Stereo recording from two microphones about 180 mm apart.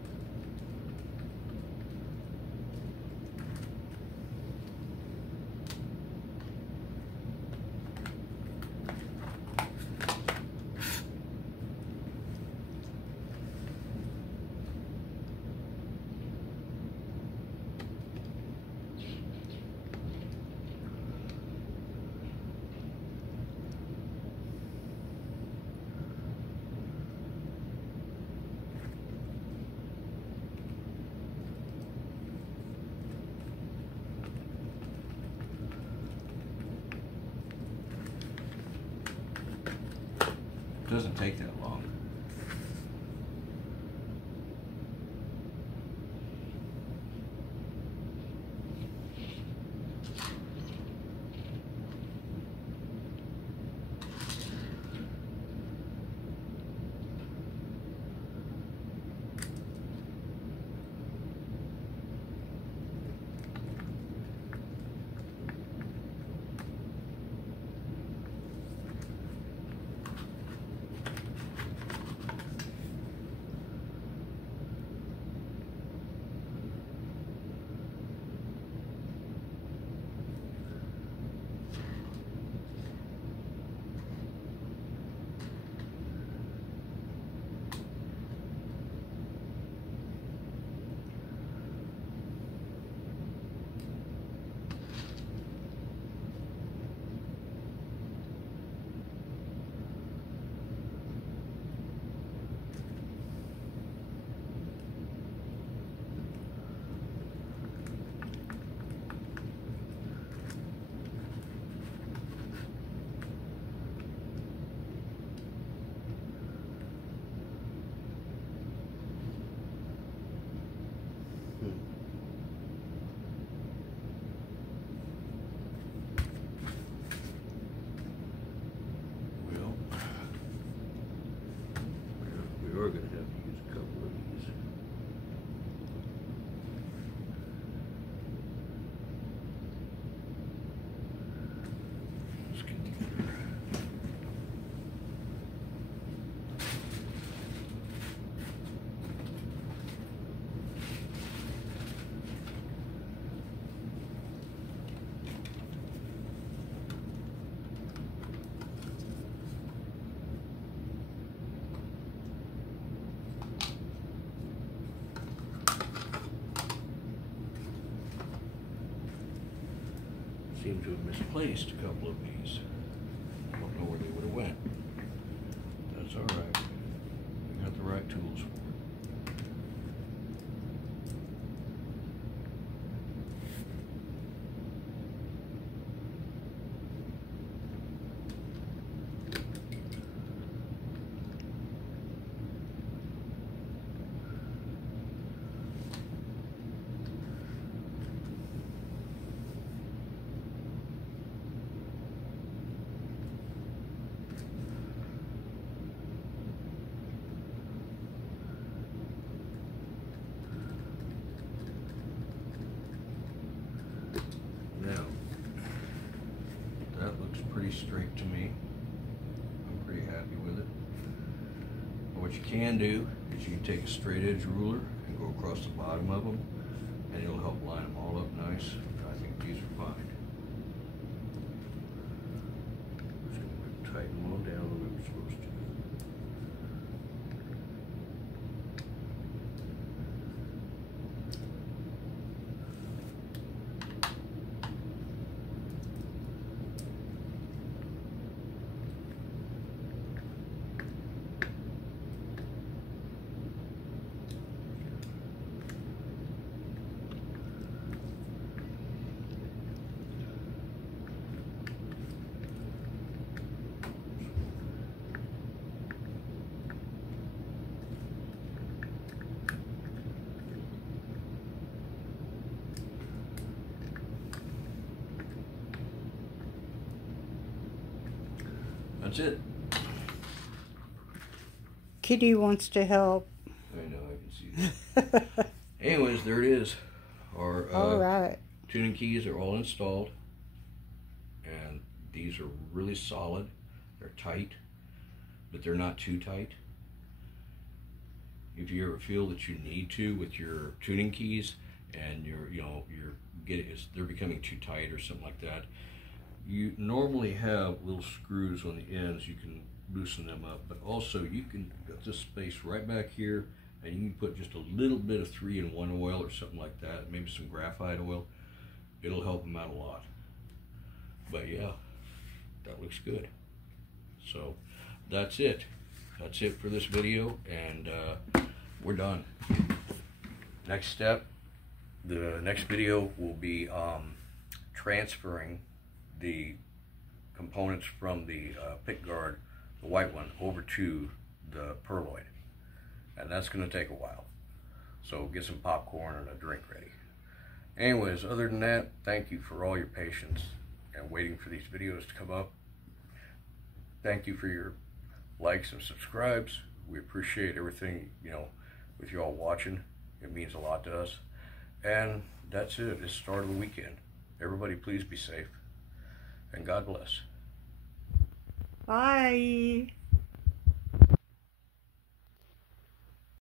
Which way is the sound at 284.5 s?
15° left (ahead or behind).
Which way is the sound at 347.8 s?
15° right (ahead or behind).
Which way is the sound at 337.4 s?
Centre (ahead or behind).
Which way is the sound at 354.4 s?
5° right (ahead or behind).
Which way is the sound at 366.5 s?
Centre (ahead or behind).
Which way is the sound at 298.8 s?
30° right (ahead or behind).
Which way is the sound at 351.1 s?
10° right (ahead or behind).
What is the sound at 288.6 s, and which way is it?
Speech, 35° right (ahead or behind).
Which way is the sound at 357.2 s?
Centre (ahead or behind).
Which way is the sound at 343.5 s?
10° right (ahead or behind).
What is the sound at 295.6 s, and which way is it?
Speech, 30° right (ahead or behind).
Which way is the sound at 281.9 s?
15° left (ahead or behind).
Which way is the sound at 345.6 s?
10° right (ahead or behind).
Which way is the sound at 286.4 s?
30° right (ahead or behind).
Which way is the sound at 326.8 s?
45° right (ahead or behind).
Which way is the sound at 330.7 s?
Centre (ahead or behind).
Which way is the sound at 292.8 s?
30° right (ahead or behind).